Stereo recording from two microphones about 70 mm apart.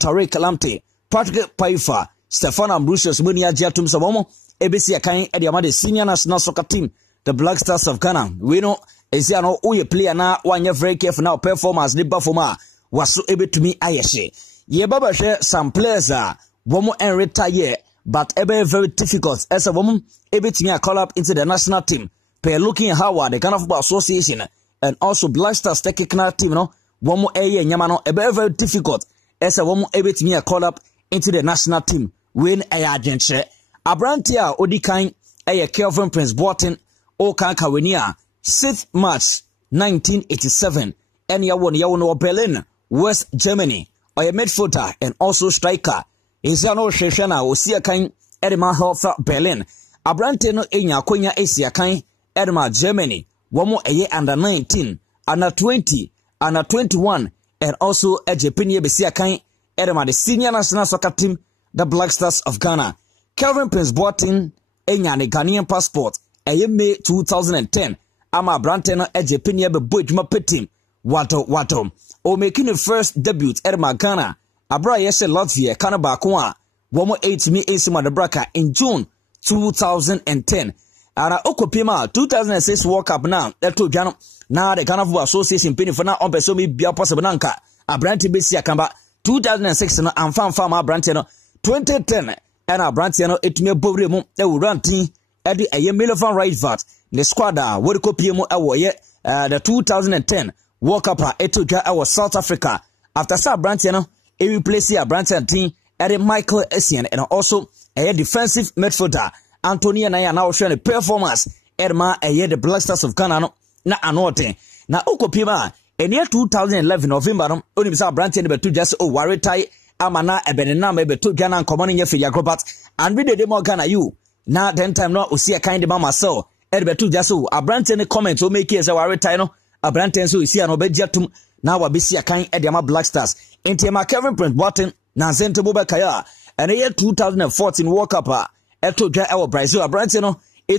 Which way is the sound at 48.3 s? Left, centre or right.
Left.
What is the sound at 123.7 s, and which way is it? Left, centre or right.
Speech, left.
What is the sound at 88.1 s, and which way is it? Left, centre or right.
Speech, left.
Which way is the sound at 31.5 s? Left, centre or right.
Left.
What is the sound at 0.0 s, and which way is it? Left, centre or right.
Speech, left.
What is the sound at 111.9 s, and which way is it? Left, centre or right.
Speech, left.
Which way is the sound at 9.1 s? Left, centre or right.
Left.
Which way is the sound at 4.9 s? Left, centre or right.
Left.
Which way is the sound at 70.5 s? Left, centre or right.
Left.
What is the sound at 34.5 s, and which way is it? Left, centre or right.
Speech, left.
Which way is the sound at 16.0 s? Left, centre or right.
Left.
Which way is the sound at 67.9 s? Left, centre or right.
Left.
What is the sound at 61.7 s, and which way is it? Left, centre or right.
Speech, left.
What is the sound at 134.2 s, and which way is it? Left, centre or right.
Speech, left.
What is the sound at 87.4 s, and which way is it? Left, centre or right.
Speech, left.